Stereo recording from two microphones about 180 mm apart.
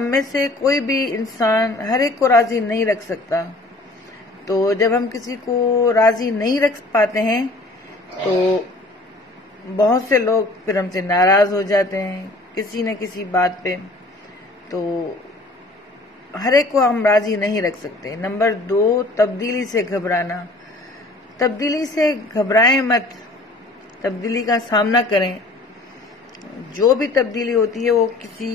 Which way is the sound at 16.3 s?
20° left (ahead or behind).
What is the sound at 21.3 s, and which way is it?
A man's voice, 20° left (ahead or behind).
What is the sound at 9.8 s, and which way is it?
A man's voice, 20° left (ahead or behind).